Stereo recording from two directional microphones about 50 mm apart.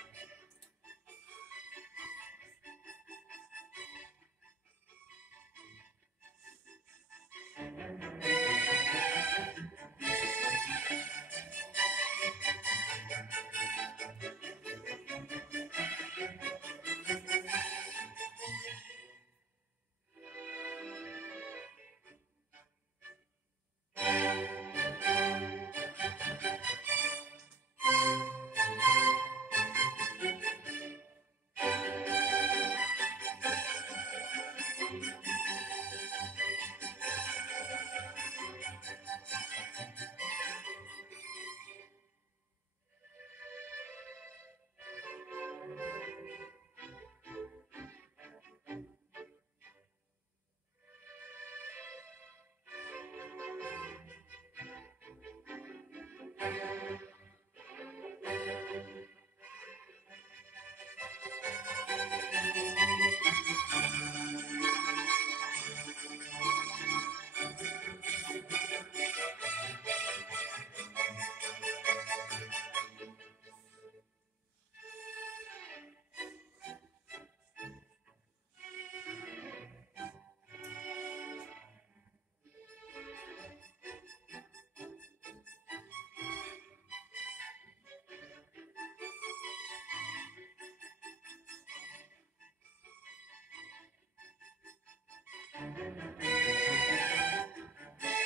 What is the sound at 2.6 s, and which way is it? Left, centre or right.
Music, right.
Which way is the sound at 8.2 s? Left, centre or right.
Right.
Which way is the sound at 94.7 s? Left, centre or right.
Right.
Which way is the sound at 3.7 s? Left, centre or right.
Right.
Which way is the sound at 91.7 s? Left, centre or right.
Right.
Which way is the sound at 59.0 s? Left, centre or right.
Right.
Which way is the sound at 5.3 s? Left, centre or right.
Right.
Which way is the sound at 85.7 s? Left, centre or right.
Right.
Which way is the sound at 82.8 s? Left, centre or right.
Right.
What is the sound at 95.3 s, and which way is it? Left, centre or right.
Music, right.